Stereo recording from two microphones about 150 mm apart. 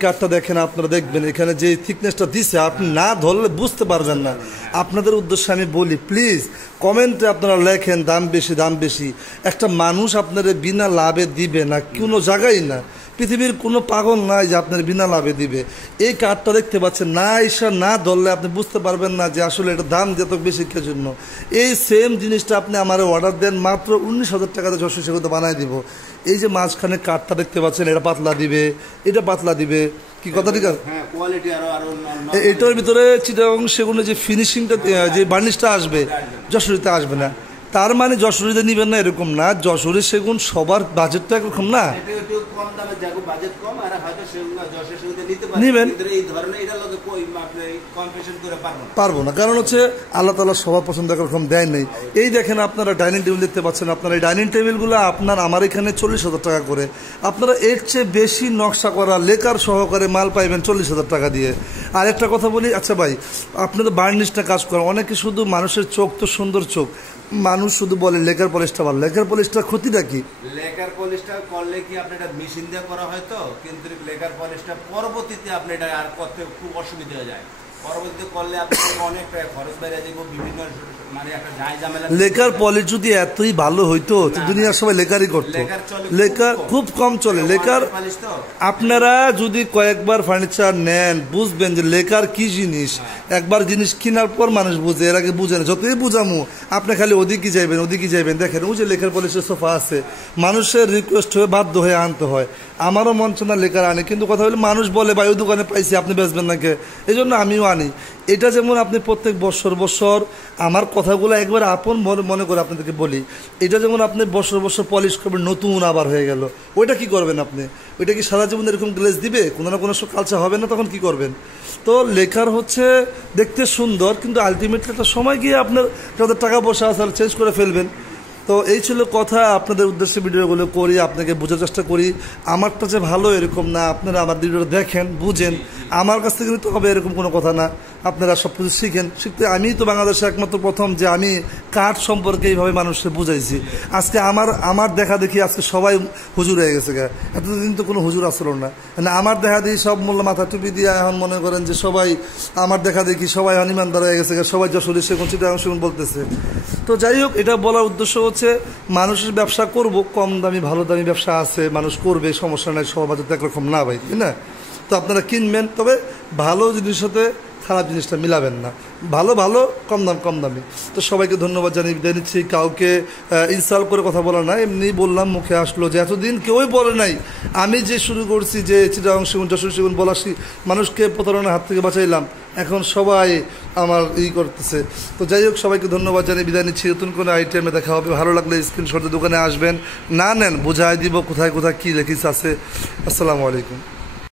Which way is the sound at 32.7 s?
Centre (ahead or behind).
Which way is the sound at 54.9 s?
5° left (ahead or behind).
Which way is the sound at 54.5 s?
20° left (ahead or behind).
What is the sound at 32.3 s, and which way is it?
A man's voice, 20° left (ahead or behind).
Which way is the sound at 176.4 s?
15° left (ahead or behind).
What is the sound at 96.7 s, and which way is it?
A man's voice, centre (ahead or behind).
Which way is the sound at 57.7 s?
20° left (ahead or behind).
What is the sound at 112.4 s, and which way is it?
A man's voice, 10° right (ahead or behind).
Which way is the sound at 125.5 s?
15° left (ahead or behind).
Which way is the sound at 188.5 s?
10° left (ahead or behind).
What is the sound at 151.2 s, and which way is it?
A man's voice, 30° left (ahead or behind).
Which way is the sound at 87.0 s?
20° left (ahead or behind).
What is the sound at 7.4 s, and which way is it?
A man's voice, 5° left (ahead or behind).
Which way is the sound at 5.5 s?
15° left (ahead or behind).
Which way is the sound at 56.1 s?
20° left (ahead or behind).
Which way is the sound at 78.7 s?
20° left (ahead or behind).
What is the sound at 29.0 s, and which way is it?
A man's voice, 20° right (ahead or behind).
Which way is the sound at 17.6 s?
5° left (ahead or behind).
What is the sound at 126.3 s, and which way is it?
A man's voice, centre (ahead or behind).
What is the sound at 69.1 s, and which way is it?
A man's voice, 20° left (ahead or behind).